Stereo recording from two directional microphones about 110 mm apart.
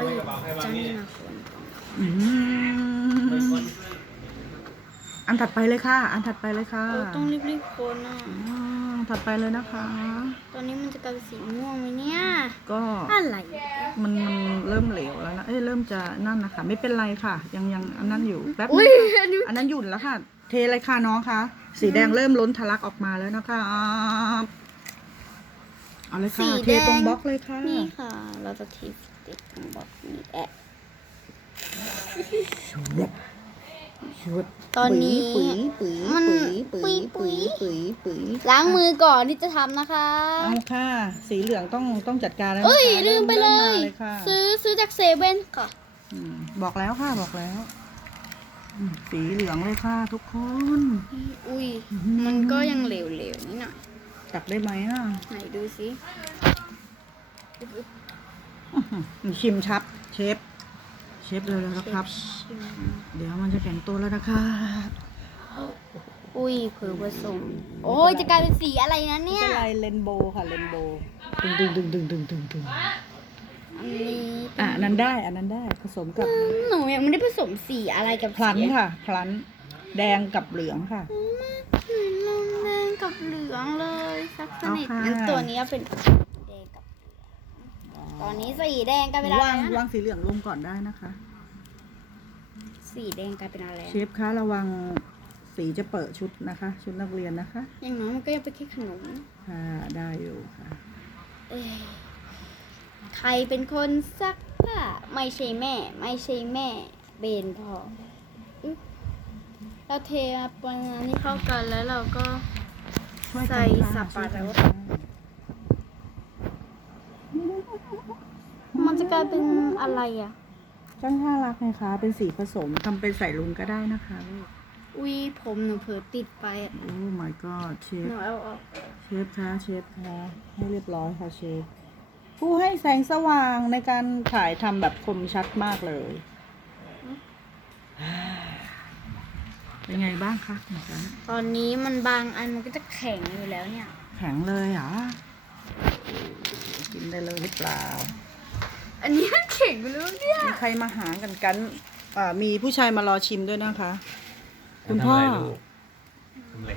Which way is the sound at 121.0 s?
25° left (ahead or behind).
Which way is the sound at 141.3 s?
5° left (ahead or behind).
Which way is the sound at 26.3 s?
15° left (ahead or behind).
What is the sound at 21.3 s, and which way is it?
Speech, 5° left (ahead or behind).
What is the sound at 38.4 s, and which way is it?
A child's voice, 30° left (ahead or behind).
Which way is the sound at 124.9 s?
55° left (ahead or behind).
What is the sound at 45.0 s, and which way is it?
Speech, 50° left (ahead or behind).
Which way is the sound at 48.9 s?
20° left (ahead or behind).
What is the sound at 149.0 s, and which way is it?
Speech, 10° left (ahead or behind).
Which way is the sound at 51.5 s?
10° left (ahead or behind).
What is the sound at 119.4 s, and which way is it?
A woman's voice, 20° left (ahead or behind).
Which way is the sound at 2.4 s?
10° left (ahead or behind).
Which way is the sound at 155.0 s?
55° left (ahead or behind).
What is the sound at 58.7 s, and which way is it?
A woman's voice, 10° left (ahead or behind).